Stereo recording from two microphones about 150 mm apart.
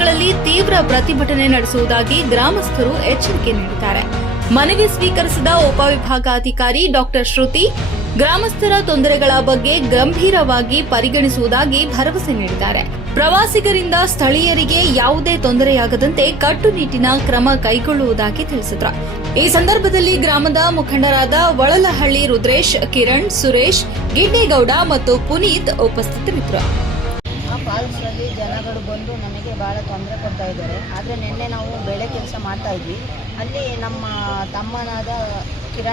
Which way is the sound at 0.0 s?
15° right (ahead or behind).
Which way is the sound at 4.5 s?
15° right (ahead or behind).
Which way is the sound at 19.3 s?
20° right (ahead or behind).